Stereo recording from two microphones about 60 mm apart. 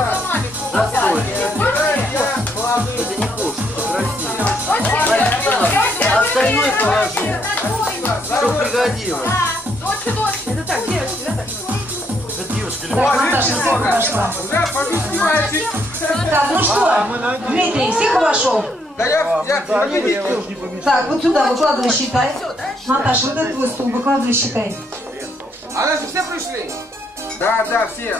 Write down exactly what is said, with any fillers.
Застой. Это не кушай, это красиво. Остальное положи. Что пригодилось. Дочка, дочка. Это так, девочки, да, так? Это девушка или так, ну что, Дмитрий, всех обошел? Да я, я, я не видел. Так, вот сюда выкладывай, считай. Наташа, вот этот твой стул, выкладывай, считай. А наши все пришли? Да, да, все.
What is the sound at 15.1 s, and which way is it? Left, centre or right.
Speech, left.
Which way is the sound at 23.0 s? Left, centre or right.
Right.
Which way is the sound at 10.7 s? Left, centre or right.
Centre.